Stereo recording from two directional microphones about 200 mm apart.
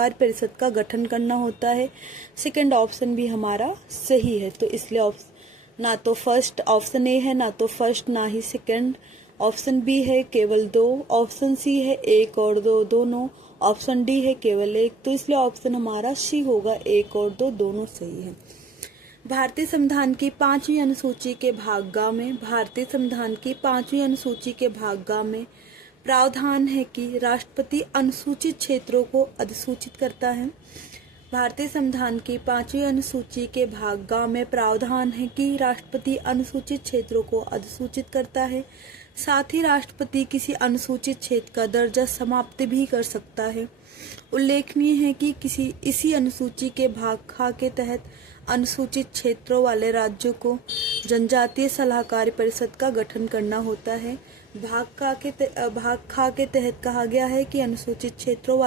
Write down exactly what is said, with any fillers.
परिषद का गठन करना होता है। सेकंड ऑप्शन भी हमारा सही है, तो इसलिए ना तो फर्स्ट ऑप्शन ए है, ना तो फर्स्ट, ना ही सेकंड। ऑप्शन बी है केवल दो, ऑप्शन सी है एक और दो दोनों, ऑप्शन डी है केवल एक, तो इसलिए ऑप्शन हमारा सी होगा, एक और दो दोनों सही है। भारतीय संविधान की पांचवी अनुसूची के भाग ग में भारतीय संविधान की पांचवी अनुसूची के भाग ग में प्रावधान है कि राष्ट्रपति अनुसूचित क्षेत्रों को अधिसूचित करता है। भारतीय संविधान की पांचवी अनुसूची के भाग ग में प्रावधान है कि राष्ट्रपति अनुसूचित क्षेत्रों को अधिसूचित करता है। साथ ही राष्ट्रपति किसी अनुसूचित क्षेत्र का दर्जा समाप्त भी कर सकता है। उल्लेखनीय है कि किसी इसी अनुसूची के भाग ख के तहत अनुसूचित क्षेत्रों वाले राज्यों को जनजातीय सलाहकारी परिषद का गठन करना होता है। भाग ख के भाग ख के तहत कहा गया है कि अनुसूचित क्षेत्रों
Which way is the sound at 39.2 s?
55° right (ahead or behind).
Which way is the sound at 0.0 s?
45° right (ahead or behind).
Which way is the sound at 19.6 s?
50° right (ahead or behind).